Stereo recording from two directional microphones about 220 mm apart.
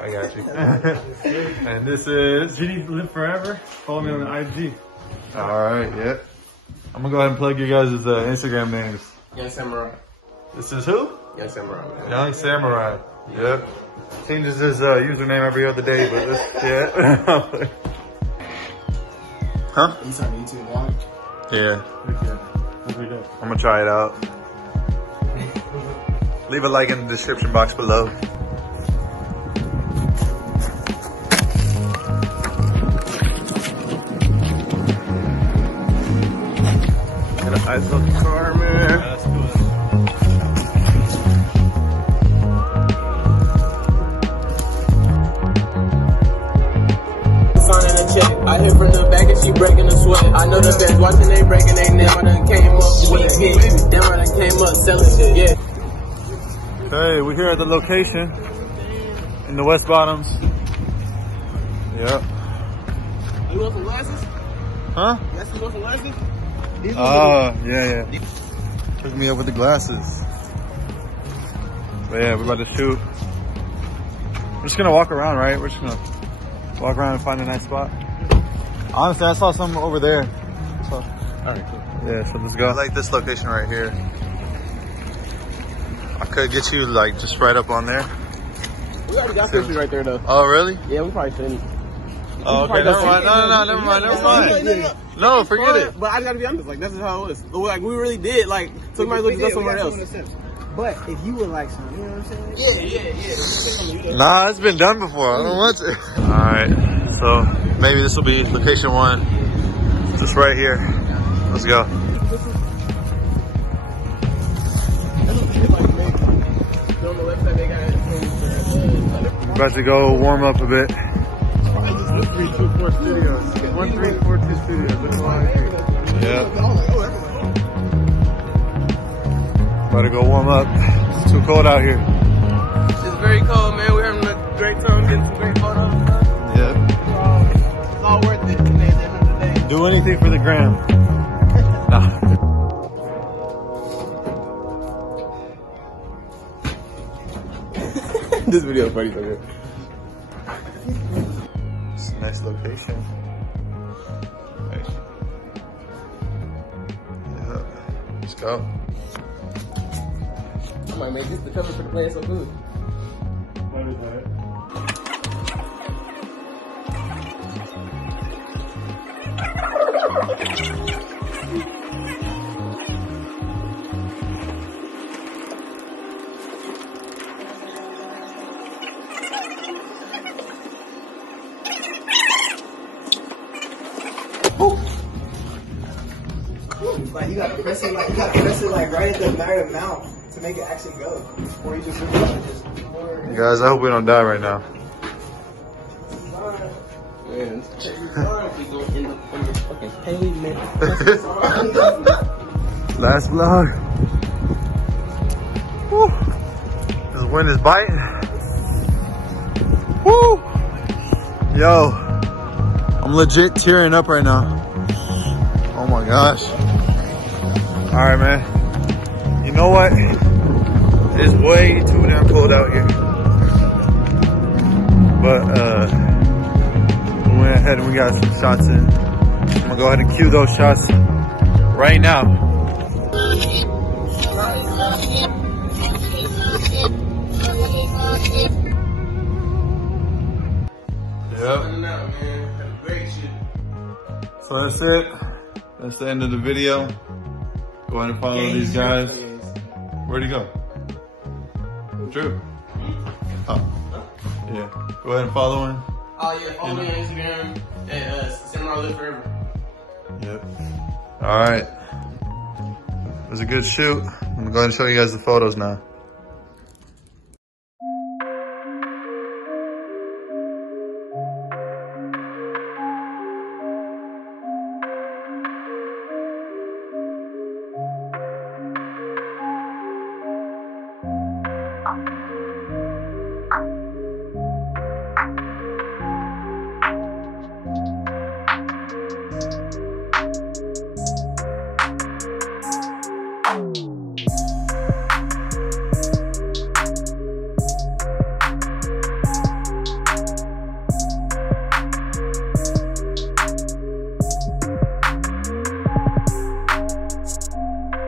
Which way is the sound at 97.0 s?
15° right (ahead or behind).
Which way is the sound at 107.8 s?
20° right (ahead or behind).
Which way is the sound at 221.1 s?
10° left (ahead or behind).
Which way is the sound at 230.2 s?
10° left (ahead or behind).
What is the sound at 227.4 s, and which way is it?
Speech, 10° left (ahead or behind).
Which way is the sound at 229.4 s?
10° left (ahead or behind).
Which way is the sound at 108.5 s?
20° right (ahead or behind).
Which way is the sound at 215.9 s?
20° left (ahead or behind).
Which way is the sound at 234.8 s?
25° right (ahead or behind).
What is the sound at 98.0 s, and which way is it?
Speech, centre (ahead or behind).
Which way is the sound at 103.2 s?
15° right (ahead or behind).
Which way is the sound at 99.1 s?
10° right (ahead or behind).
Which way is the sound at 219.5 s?
10° left (ahead or behind).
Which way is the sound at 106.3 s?
5° right (ahead or behind).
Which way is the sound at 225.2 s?
10° left (ahead or behind).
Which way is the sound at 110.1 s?
15° right (ahead or behind).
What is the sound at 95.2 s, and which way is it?
Speech, 25° right (ahead or behind).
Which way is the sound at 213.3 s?
25° left (ahead or behind).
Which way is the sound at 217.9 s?
10° left (ahead or behind).